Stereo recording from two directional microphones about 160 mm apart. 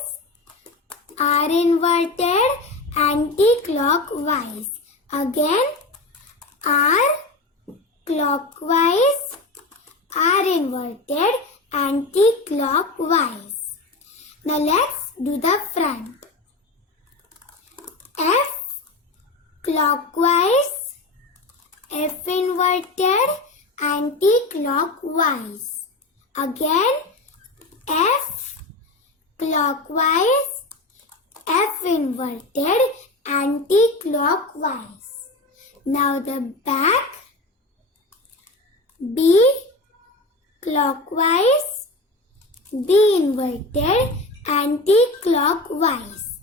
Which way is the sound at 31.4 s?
50° left (ahead or behind).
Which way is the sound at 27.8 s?
45° left (ahead or behind).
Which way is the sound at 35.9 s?
45° left (ahead or behind).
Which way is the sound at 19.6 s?
40° left (ahead or behind).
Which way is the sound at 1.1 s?
40° left (ahead or behind).